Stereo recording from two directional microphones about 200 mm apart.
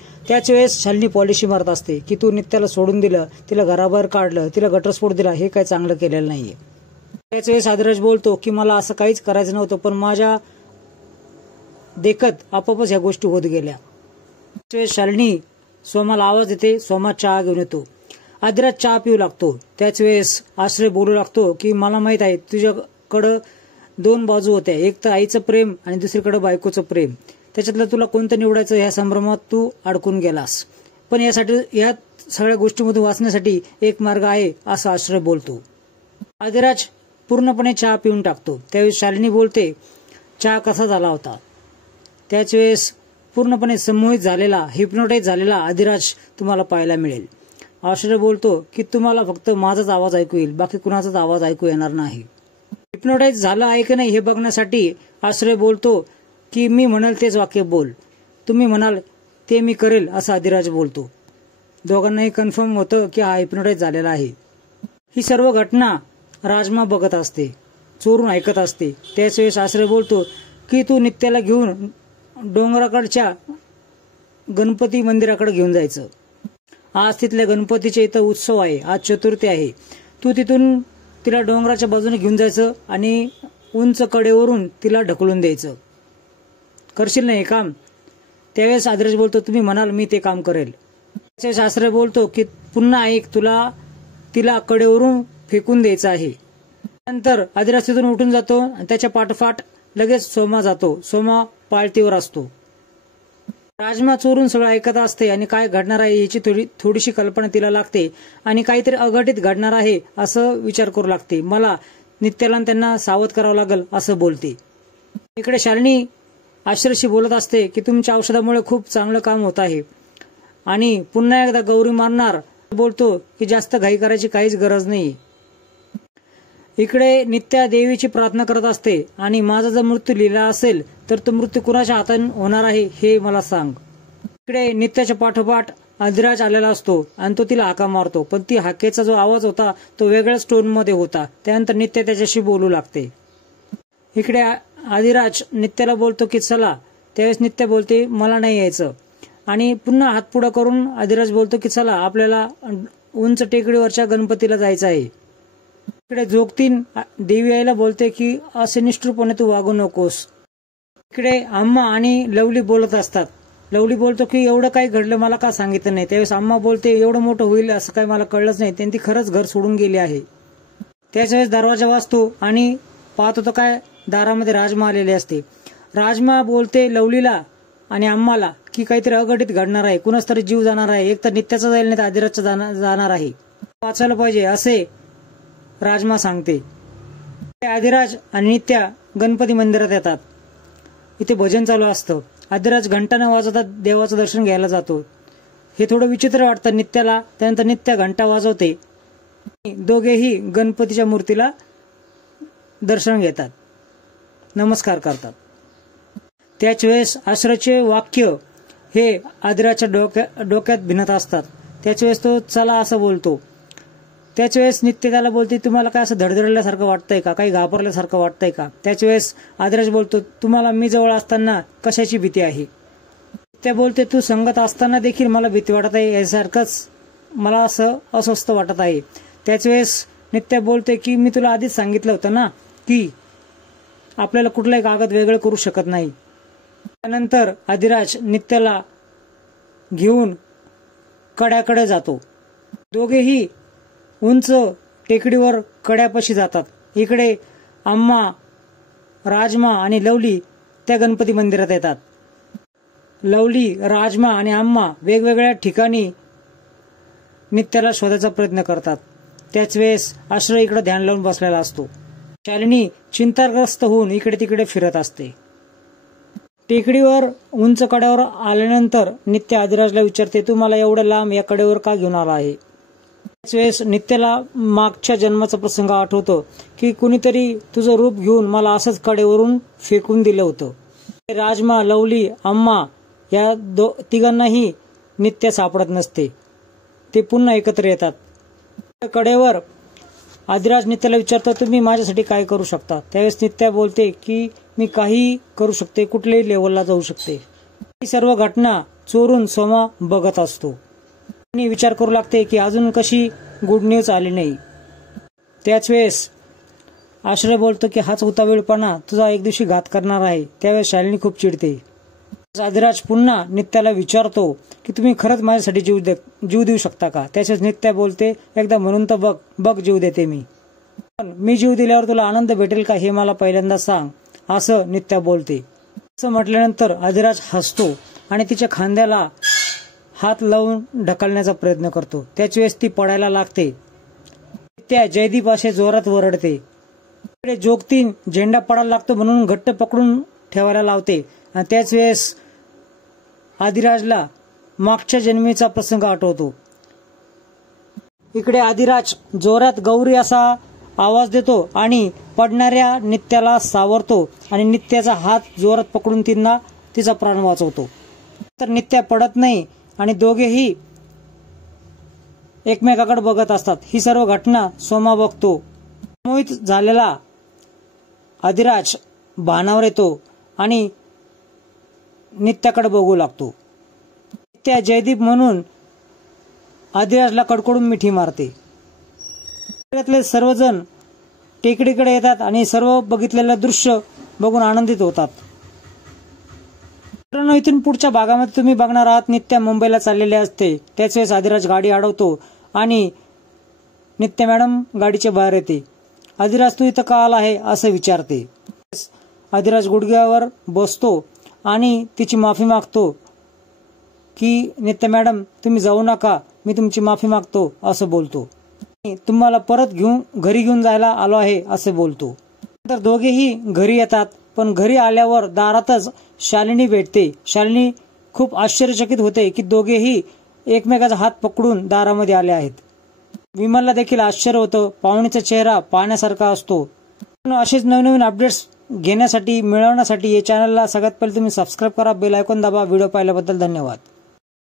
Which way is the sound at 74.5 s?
45° left (ahead or behind).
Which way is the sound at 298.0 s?
35° left (ahead or behind).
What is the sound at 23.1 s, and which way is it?
Speech, 40° left (ahead or behind).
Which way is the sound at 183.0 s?
45° left (ahead or behind).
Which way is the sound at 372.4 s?
30° left (ahead or behind).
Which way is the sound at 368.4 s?
30° left (ahead or behind).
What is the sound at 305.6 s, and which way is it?
Speech, 35° left (ahead or behind).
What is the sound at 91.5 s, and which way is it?
Speech, 45° left (ahead or behind).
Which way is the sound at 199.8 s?
45° left (ahead or behind).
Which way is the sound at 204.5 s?
45° left (ahead or behind).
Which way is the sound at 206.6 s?
45° left (ahead or behind).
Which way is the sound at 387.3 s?
30° left (ahead or behind).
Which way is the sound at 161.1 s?
45° left (ahead or behind).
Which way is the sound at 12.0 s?
40° left (ahead or behind).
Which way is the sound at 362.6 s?
35° left (ahead or behind).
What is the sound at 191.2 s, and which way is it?
A man's voice, 45° left (ahead or behind).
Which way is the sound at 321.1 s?
35° left (ahead or behind).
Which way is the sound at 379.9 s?
35° left (ahead or behind).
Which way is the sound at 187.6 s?
45° left (ahead or behind).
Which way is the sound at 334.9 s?
40° left (ahead or behind).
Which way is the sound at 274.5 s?
25° left (ahead or behind).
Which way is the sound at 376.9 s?
30° left (ahead or behind).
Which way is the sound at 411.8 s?
35° left (ahead or behind).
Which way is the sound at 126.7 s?
45° left (ahead or behind).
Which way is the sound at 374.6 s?
35° left (ahead or behind).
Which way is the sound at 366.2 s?
35° left (ahead or behind).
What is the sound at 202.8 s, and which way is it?
A man's voice, 45° left (ahead or behind).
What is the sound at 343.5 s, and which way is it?
Speech, 40° left (ahead or behind).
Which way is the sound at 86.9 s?
45° left (ahead or behind).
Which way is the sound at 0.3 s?
40° left (ahead or behind).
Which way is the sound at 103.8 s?
45° left (ahead or behind).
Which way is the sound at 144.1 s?
45° left (ahead or behind).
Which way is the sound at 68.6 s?
45° left (ahead or behind).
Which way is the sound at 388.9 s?
35° left (ahead or behind).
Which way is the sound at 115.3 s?
45° left (ahead or behind).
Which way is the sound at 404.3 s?
30° left (ahead or behind).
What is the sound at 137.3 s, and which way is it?
A woman's voice, 45° left (ahead or behind).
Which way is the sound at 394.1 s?
30° left (ahead or behind).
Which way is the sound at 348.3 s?
20° left (ahead or behind).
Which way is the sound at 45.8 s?
45° left (ahead or behind).